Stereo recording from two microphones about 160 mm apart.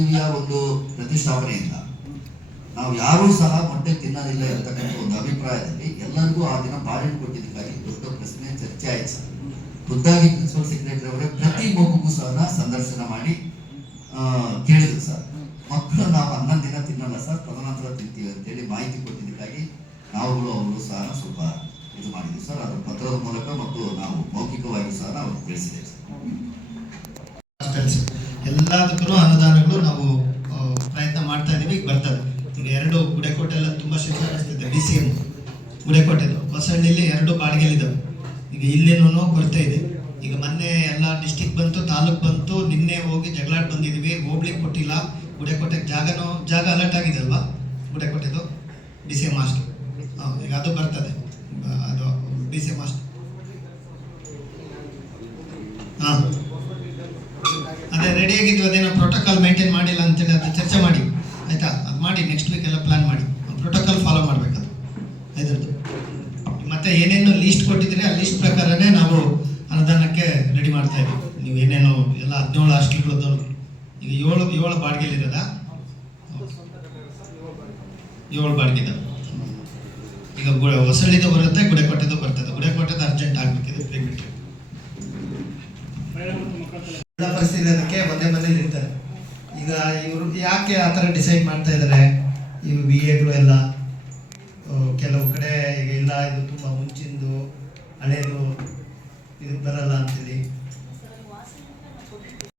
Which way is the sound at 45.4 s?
45° left (ahead or behind).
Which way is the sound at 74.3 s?
45° left (ahead or behind).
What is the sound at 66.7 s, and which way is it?
A man's voice, 45° left (ahead or behind).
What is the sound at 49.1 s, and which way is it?
A man's voice, 50° left (ahead or behind).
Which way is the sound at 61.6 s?
45° left (ahead or behind).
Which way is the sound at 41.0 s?
45° left (ahead or behind).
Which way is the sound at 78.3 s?
45° left (ahead or behind).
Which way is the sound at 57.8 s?
45° left (ahead or behind).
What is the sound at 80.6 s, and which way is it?
A man's voice, 45° left (ahead or behind).